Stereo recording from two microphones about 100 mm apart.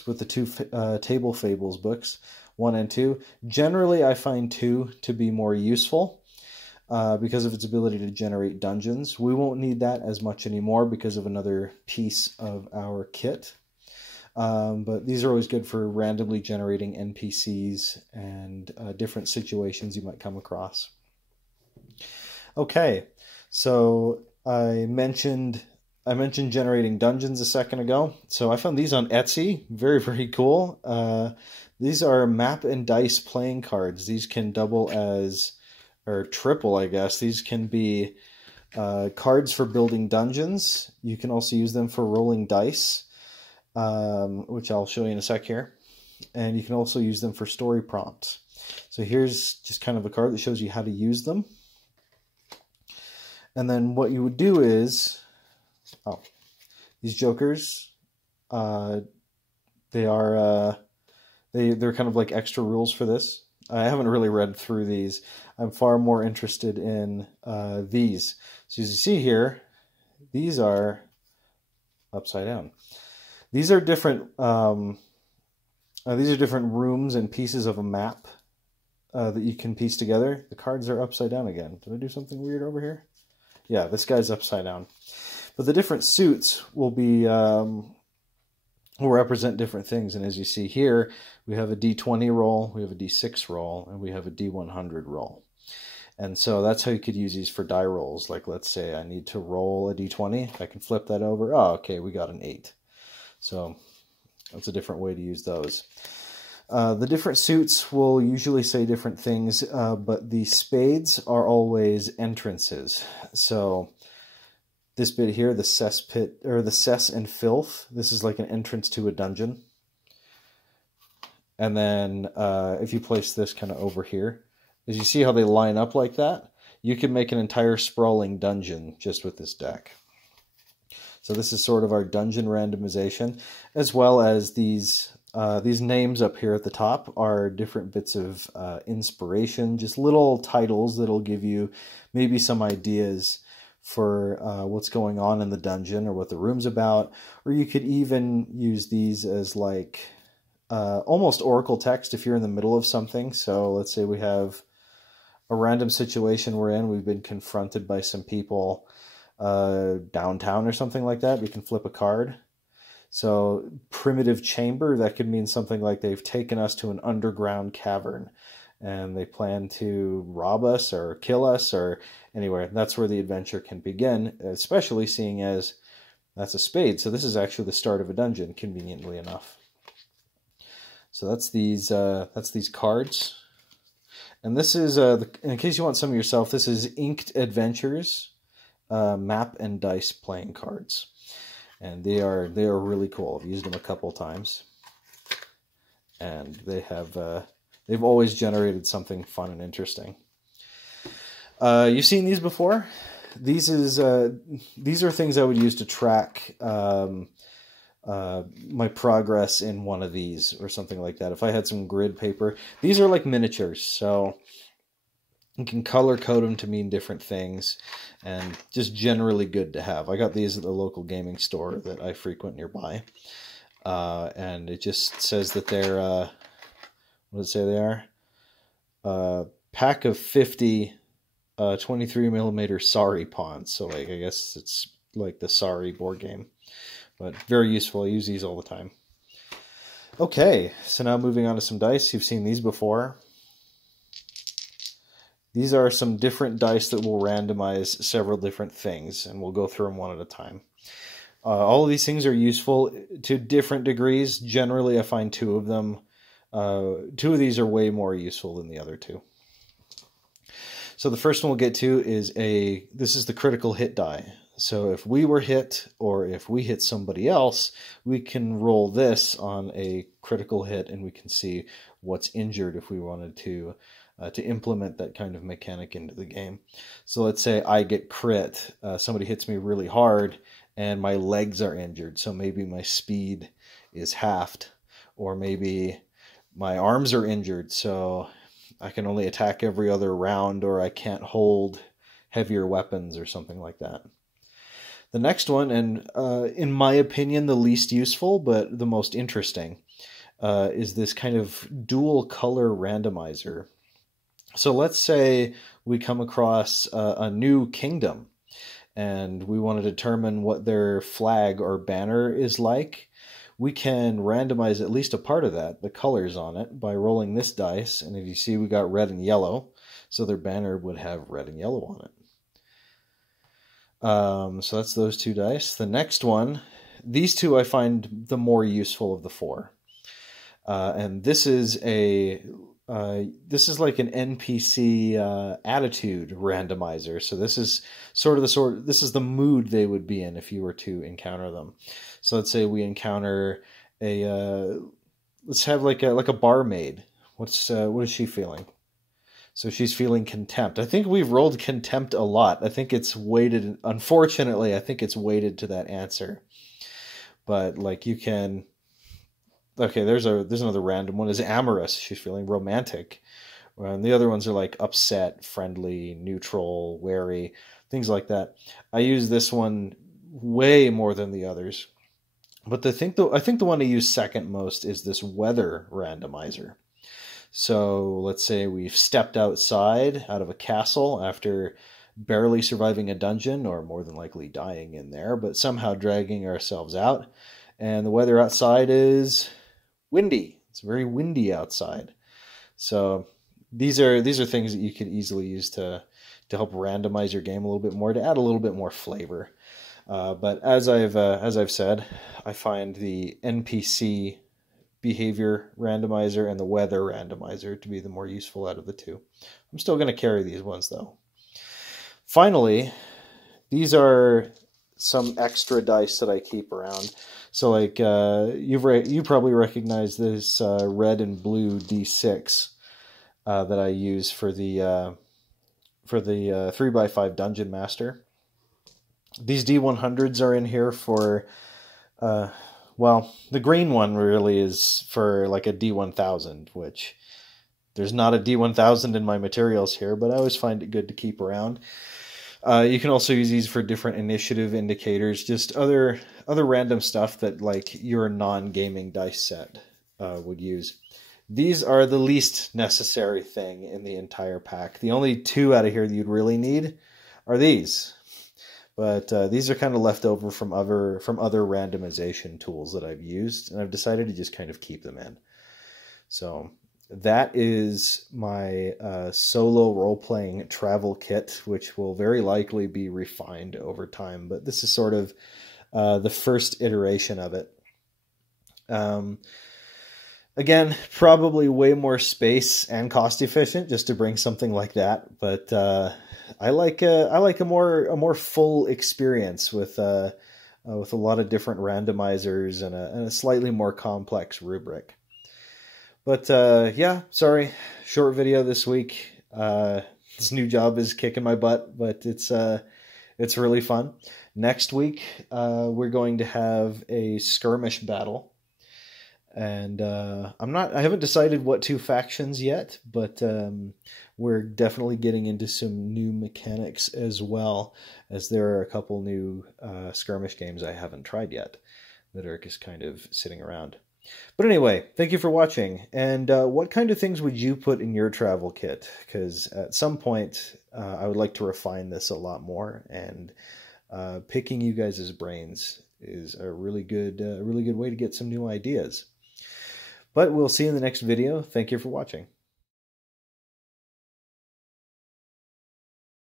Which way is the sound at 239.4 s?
25° left (ahead or behind).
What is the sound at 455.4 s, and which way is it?
Speech, 20° left (ahead or behind).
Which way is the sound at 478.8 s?
25° left (ahead or behind).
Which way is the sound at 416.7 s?
10° left (ahead or behind).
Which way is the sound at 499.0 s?
20° left (ahead or behind).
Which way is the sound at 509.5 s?
15° left (ahead or behind).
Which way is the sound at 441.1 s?
30° right (ahead or behind).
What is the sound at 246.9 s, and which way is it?
Speech, centre (ahead or behind).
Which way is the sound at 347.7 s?
20° left (ahead or behind).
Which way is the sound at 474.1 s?
30° left (ahead or behind).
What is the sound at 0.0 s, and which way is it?
Speech, 35° left (ahead or behind).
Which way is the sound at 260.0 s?
10° left (ahead or behind).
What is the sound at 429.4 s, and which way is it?
Speech, 10° left (ahead or behind).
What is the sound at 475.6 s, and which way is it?
Speech, 60° left (ahead or behind).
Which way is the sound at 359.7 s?
Centre (ahead or behind).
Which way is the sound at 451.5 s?
25° right (ahead or behind).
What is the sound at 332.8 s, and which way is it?
Speech, 15° left (ahead or behind).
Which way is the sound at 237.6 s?
5° left (ahead or behind).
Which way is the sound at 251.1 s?
15° right (ahead or behind).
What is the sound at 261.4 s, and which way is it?
Speech, 5° left (ahead or behind).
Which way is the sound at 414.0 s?
15° left (ahead or behind).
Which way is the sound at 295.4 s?
5° left (ahead or behind).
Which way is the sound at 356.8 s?
5° left (ahead or behind).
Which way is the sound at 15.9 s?
15° left (ahead or behind).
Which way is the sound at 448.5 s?
30° right (ahead or behind).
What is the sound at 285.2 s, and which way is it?
Speech, 5° left (ahead or behind).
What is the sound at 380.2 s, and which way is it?
Speech, 15° left (ahead or behind).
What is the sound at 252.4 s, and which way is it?
Speech, 20° left (ahead or behind).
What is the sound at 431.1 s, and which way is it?
Speech, 25° left (ahead or behind).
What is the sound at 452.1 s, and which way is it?
Speech, centre (ahead or behind).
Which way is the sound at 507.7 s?
Centre (ahead or behind).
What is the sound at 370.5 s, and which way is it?
Speech, 5° left (ahead or behind).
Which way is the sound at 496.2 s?
30° left (ahead or behind).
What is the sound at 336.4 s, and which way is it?
Speech, 10° left (ahead or behind).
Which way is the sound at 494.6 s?
10° left (ahead or behind).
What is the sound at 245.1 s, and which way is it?
Speech, 30° left (ahead or behind).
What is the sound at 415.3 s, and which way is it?
Speech, 40° left (ahead or behind).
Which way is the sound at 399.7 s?
30° right (ahead or behind).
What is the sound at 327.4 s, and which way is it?
Speech, 5° left (ahead or behind).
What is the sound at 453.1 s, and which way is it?
Speech, 25° right (ahead or behind).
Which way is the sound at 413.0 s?
15° left (ahead or behind).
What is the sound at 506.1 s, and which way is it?
Speech, 10° left (ahead or behind).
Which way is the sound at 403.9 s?
Centre (ahead or behind).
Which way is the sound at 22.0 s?
25° left (ahead or behind).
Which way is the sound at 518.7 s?
20° left (ahead or behind).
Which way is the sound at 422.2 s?
25° left (ahead or behind).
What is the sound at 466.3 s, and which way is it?
Speech, 35° left (ahead or behind).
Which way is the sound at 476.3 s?
45° left (ahead or behind).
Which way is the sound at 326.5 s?
15° left (ahead or behind).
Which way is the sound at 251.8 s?
5° left (ahead or behind).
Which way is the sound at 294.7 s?
20° left (ahead or behind).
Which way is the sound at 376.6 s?
10° left (ahead or behind).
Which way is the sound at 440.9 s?
15° right (ahead or behind).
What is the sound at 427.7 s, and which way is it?
Speech, 5° left (ahead or behind).